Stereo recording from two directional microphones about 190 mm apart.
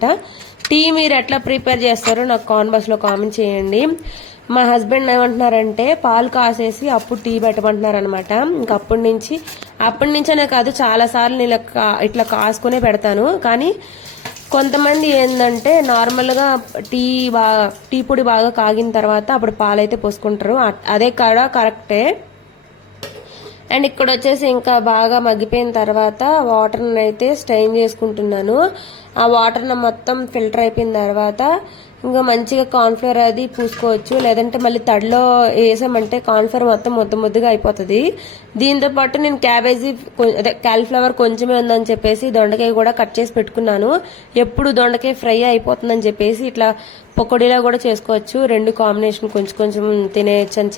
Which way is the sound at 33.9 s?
30° left (ahead or behind).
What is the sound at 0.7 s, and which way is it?
A woman's voice, 30° left (ahead or behind).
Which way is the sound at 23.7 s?
35° left (ahead or behind).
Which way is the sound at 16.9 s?
35° left (ahead or behind).